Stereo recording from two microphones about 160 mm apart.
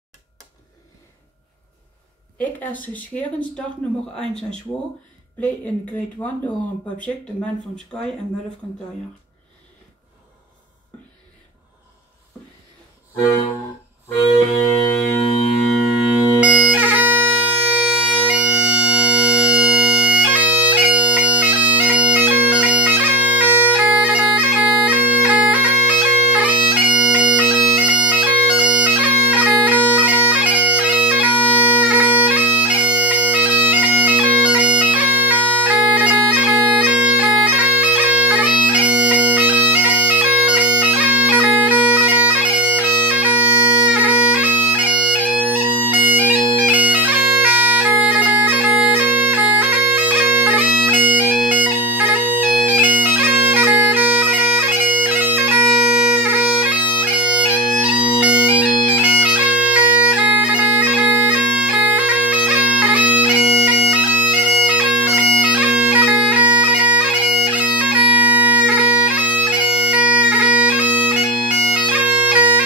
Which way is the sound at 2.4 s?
10° left (ahead or behind).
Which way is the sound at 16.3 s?
10° right (ahead or behind).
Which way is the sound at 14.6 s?
20° left (ahead or behind).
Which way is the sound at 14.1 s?
35° left (ahead or behind).